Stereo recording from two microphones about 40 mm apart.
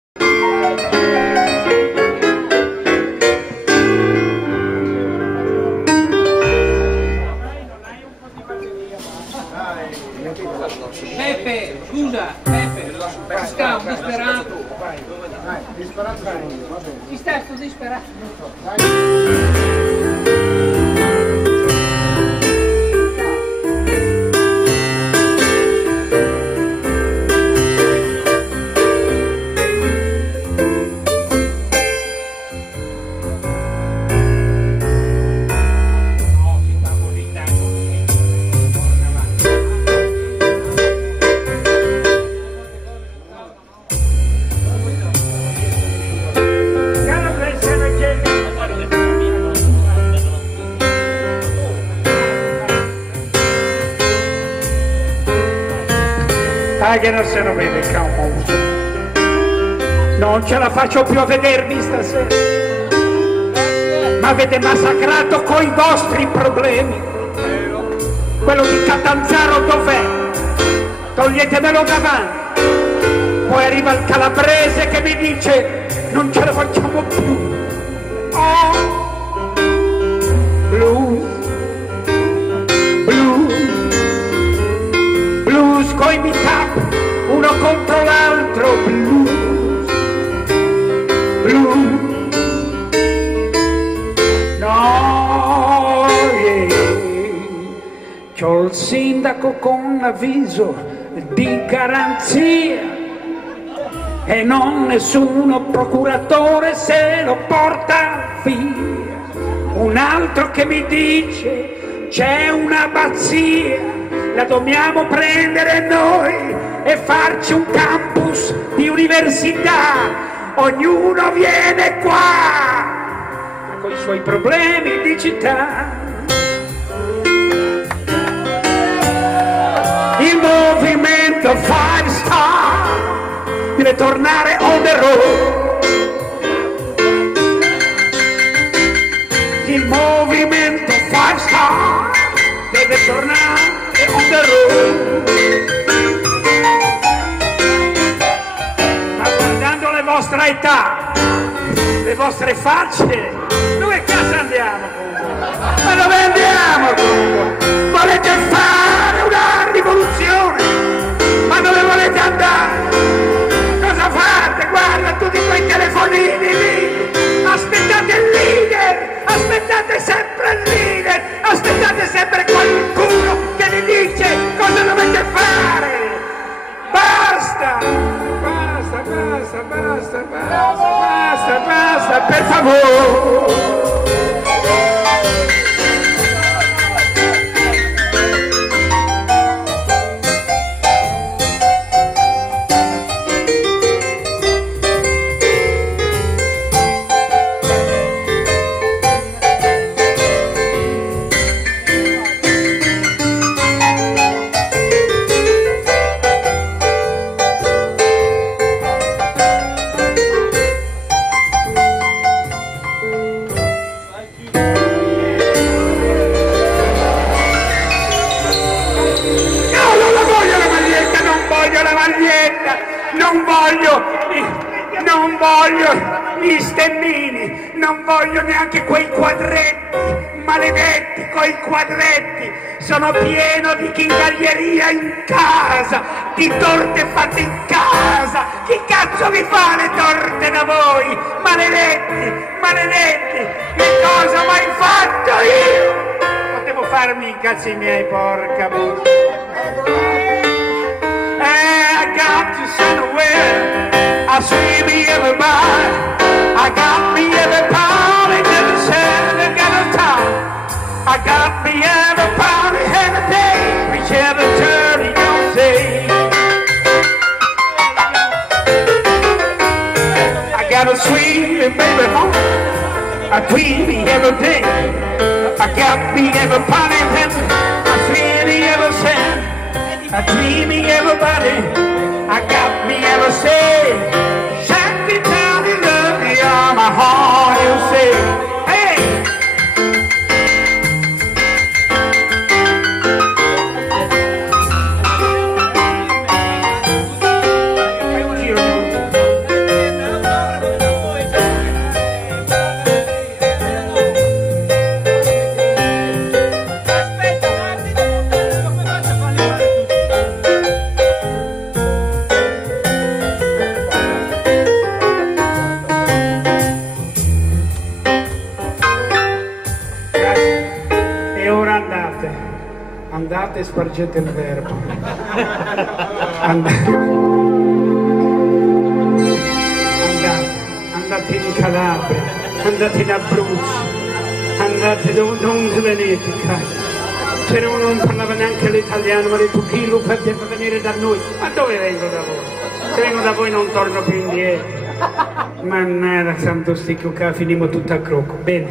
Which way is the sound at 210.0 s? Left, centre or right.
Centre.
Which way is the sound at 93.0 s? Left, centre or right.
Right.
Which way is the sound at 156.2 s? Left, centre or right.
Right.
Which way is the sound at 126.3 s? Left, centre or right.
Right.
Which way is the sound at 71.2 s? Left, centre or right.
Right.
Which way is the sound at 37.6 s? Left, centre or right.
Right.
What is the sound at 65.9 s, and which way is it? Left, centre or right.
Music, right.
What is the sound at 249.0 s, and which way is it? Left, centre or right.
Music, right.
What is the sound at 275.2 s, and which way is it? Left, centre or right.
Music, right.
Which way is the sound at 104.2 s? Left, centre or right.
Right.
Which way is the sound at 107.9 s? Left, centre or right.
Centre.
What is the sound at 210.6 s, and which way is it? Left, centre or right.
Music, right.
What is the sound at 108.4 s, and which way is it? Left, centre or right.
A man's voice, right.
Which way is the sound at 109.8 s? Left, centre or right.
Centre.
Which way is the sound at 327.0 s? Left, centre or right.
Centre.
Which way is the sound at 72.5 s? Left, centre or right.
Right.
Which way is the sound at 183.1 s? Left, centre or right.
Right.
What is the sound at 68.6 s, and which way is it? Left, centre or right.
Music, right.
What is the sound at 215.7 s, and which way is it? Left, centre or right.
Music, right.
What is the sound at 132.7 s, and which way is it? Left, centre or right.
Music, right.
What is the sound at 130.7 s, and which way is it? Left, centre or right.
Music, right.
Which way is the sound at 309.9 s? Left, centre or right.
Right.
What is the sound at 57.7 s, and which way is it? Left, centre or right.
Music, right.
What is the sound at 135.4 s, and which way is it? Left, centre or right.
Music, right.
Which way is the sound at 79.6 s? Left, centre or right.
Right.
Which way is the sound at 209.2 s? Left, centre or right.
Right.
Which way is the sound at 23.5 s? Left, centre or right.
Right.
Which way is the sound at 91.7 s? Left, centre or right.
Right.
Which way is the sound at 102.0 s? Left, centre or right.
Right.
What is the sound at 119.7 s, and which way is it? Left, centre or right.
Music, centre.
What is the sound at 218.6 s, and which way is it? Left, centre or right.
Music, right.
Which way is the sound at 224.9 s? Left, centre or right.
Right.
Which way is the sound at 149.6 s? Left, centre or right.
Centre.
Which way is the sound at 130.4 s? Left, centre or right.
Centre.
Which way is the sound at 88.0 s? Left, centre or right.
Centre.